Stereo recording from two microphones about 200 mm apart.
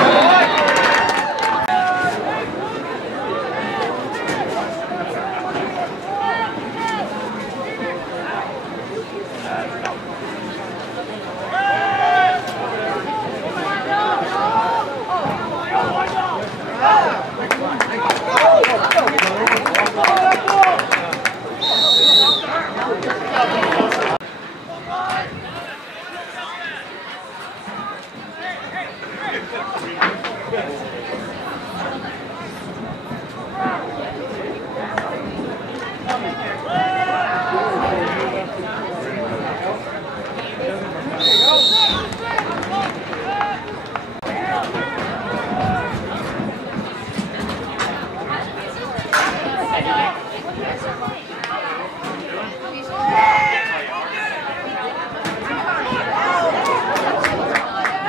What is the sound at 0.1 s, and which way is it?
Run, centre (ahead or behind).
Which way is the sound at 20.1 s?
Centre (ahead or behind).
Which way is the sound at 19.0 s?
15° left (ahead or behind).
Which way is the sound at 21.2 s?
Centre (ahead or behind).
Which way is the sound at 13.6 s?
Centre (ahead or behind).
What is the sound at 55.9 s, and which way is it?
Chatter, centre (ahead or behind).